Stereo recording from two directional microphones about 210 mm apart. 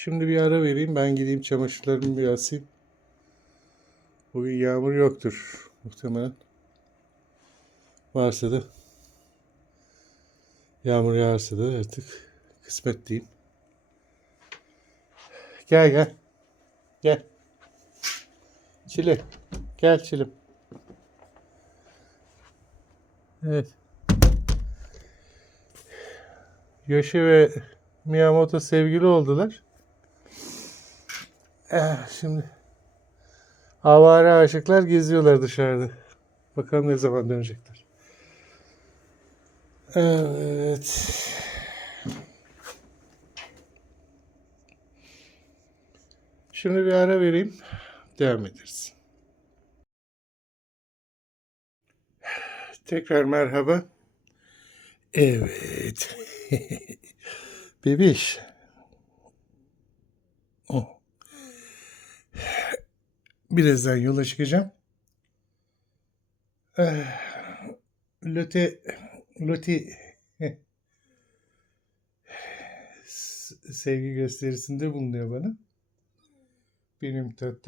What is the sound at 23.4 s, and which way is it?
Speech, 5° left (ahead or behind).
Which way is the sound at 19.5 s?
30° right (ahead or behind).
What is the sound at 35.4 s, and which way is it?
Speech, centre (ahead or behind).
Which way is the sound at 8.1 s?
30° right (ahead or behind).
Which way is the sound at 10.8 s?
30° right (ahead or behind).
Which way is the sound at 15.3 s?
10° right (ahead or behind).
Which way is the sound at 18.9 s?
30° right (ahead or behind).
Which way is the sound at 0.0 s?
15° right (ahead or behind).